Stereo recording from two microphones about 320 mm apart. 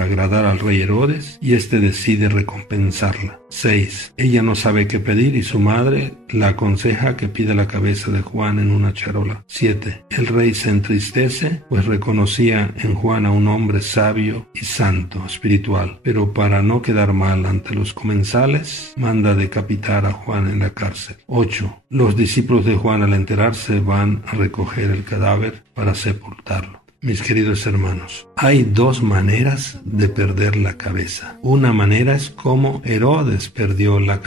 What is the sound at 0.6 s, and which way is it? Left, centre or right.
Speech, right.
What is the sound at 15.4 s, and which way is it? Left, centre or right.
Speech, right.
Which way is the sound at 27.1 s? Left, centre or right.
Centre.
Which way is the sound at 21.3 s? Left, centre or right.
Right.